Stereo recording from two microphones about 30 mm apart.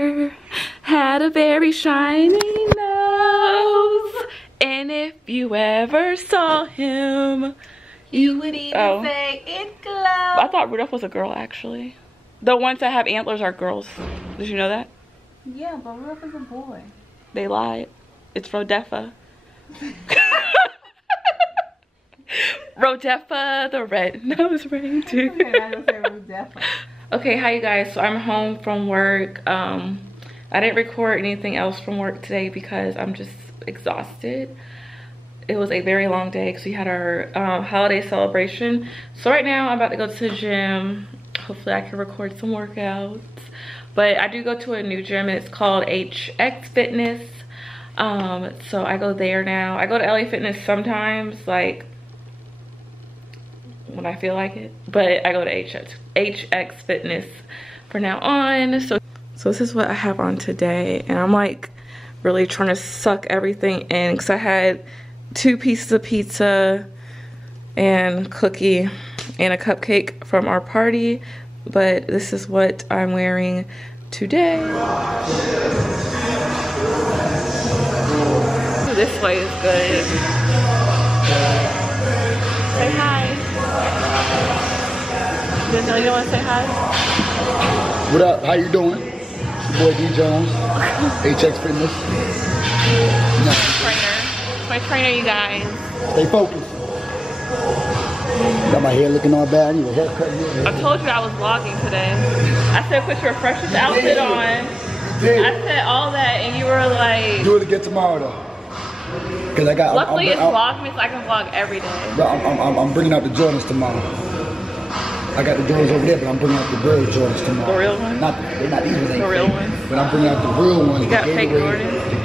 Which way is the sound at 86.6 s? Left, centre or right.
Centre.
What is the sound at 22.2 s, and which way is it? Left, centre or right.
A woman's voice, centre.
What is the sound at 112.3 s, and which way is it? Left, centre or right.
Speech, right.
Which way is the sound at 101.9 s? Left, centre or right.
Centre.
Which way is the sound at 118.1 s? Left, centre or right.
Right.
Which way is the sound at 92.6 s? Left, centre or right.
Centre.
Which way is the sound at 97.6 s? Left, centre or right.
Centre.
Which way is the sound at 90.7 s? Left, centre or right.
Right.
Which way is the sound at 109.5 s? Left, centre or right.
Right.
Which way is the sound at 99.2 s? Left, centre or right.
Centre.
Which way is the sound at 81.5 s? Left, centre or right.
Centre.